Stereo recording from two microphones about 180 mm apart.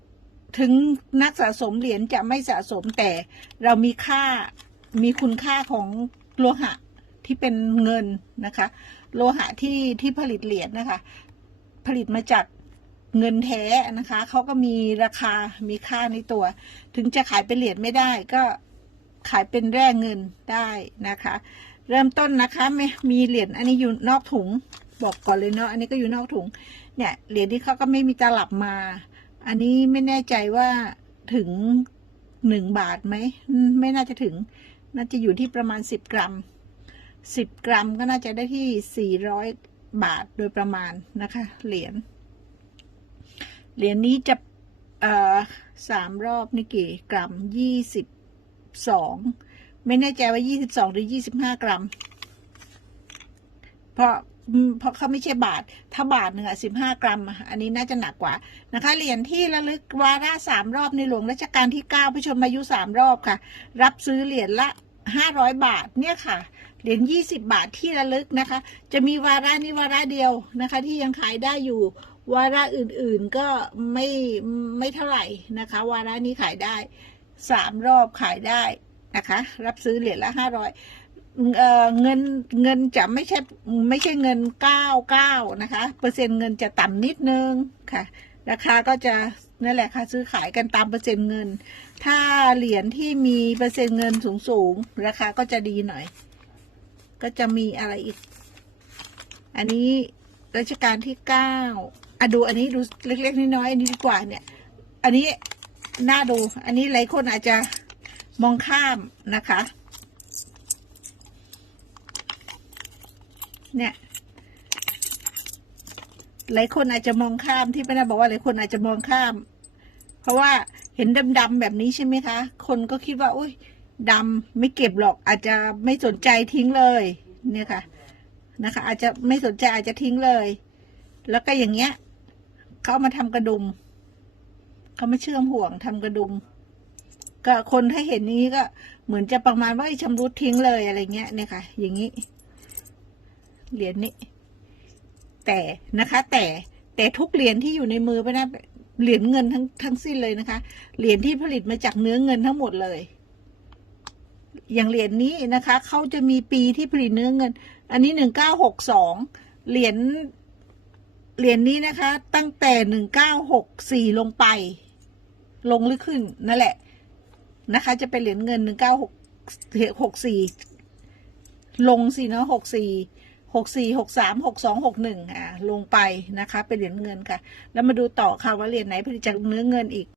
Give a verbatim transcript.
ถึงนักสะสมเหรียญจะไม่สะสมแต่เรามีค่ามีคุณค่าของโลหะที่เป็นเงินนะคะโลหะที่ที่ผลิตเหรียญนะคะผลิตมาจากเงินแท้นะคะเขาก็มีราคามีค่าในตัวถึงจะขายเป็นเหรียญไม่ได้ก็ขายเป็นแร่เงินได้นะคะเริ่มต้นนะคะมีเหรียญอันนี้อยู่นอกถุงบอกก่อนเลยเนาะอันนี้ก็อยู่นอกถุงเนี่ยเหรียญที่เขาก็ไม่มีตลับมาอันนี้ไม่แน่ใจว่าถึงหนึ่งบาทไหมไม่น่าจะถึงน่าจะอยู่ที่ประมาณสิบกรัมสิบกรัมก็น่าจะได้ที่สี่ร้อยบาทโดยประมาณนะคะเหรียญเหรียญนี้จะเอ่อสามรอบนี่กี่กรัมยี่สิบสองไม่แน่ใจว่ายี่สิบสองหรือยี่สิบห้ากรัมเพราะเพราะเขาไม่ใช่บาทถ้าบาทหนึ่งอ่ะสิบห้ากรัมอันนี้น่าจะหนักกว่านะคะเหรียญที่ระลึกวาระสามรอบในหลวงรัชกาลที่เก้าพระชนมายุสามรอบค่ะรับซื้อเหรียญละห้าร้อยบาทเนี่ยค่ะเหรียญยี่สิบบาทที่ระลึกนะคะจะมีวาระนี้วาระเดียวนะคะที่ยังขายได้อยู่วาระอื่นๆก็ไม่ไม่เท่าไหร่นะคะวาระนี้ขายได้สามรอบขายได้นะคะรับซื้อเหรียญละห้าร้อยเอ่อเงินเงินจะไม่ใช่ไม่ใช่เงินเก้าเก้านะคะเปอร์เซ็นต์เงินจะต่ำนิดนึงค่ะราคาก็จะนั่นแหละค่ะซื้อขายกันตามเปอร์เซ็นต์เงินถ้าเหรียญที่มีเปอร์เซ็นต์เงินสูงสูงราคาก็จะดีหน่อยก็จะมีอะไรอีกอันนี้รัชกาลที่เก้าอ่ะดูอันนี้ดูเล็กๆน้อยๆอันนี้ดีกว่าเนี่ยอันนี้น่าดูอันนี้หลายคนอาจจะมองข้ามนะคะเนี่ยหลายคนอาจจะมองข้ามที่ป้านาบอกว่าหลายคนอาจจะมองข้ามเพราะว่าเห็นดำๆแบบนี้ใช่ไหมคะคนก็คิดว่าอุ้ยดำไม่เก็บหรอกอาจจะไม่สนใจทิ้งเลยเนี่ยค่ะนะคะอาจจะไม่สนใจอาจจะทิ้งเลยแล้วก็อย่างเงี้ยเขามาทำกระดุมเขาไม่เชื่อมห่วงทำกระดุมก็คนถ้าเห็นนี้ก็เหมือนจะประมาณว่าชำรุดทิ้งเลยอะไรเงี้ยเนี่ยค่ะอย่างนี้เหรียญนี้แต่นะคะแต่แต่ทุกเหรียญที่อยู่ในมือไปนะเหรียญเงินทั้งทั้งสิ้นเลยนะคะเหรียญที่ผลิตมาจากเนื้อเงินทั้งหมดเลยอย่างเหรียญนี้นะคะเขาจะมีปีที่ผลิตเนื้อเงินอันนี้หนึ่งเก้าหกสองเหรียญเหรียญนี้นะคะตั้งแต่หนึ่งเก้าหกสี่ลงไปลงหรือขึ้นนั่นแหละนะคะจะเป็นเหรียญเงินหนึ่งเก้าหกหกสี่ลงสิเนาะหกสี่หกสี่หกสามหกสองหกหนึ่งอ่าลงไปนะคะเป็นเหรียญเงินค่ะแล้วมาดูต่อค่ะว่าเหรียญไหนผลิตจากเนื้อเงินอีก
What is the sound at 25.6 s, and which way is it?
A woman's voice, 45° right (ahead or behind).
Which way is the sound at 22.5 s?
45° right (ahead or behind).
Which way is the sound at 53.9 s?
45° right (ahead or behind).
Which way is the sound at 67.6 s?
45° right (ahead or behind).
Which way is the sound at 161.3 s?
45° right (ahead or behind).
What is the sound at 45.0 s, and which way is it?
A woman's voice, 45° right (ahead or behind).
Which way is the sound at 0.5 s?
40° right (ahead or behind).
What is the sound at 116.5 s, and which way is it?
A woman's voice, 45° right (ahead or behind).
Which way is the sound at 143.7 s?
40° right (ahead or behind).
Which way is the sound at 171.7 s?
40° right (ahead or behind).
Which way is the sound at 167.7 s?
50° right (ahead or behind).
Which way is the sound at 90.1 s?
45° right (ahead or behind).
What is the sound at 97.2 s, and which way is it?
Speech, 55° right (ahead or behind).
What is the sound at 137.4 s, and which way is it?
A woman's voice, 45° right (ahead or behind).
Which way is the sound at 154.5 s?
50° right (ahead or behind).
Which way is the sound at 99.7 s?
50° right (ahead or behind).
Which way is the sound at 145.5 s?
50° right (ahead or behind).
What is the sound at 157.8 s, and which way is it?
A woman's voice, 55° right (ahead or behind).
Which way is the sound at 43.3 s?
45° right (ahead or behind).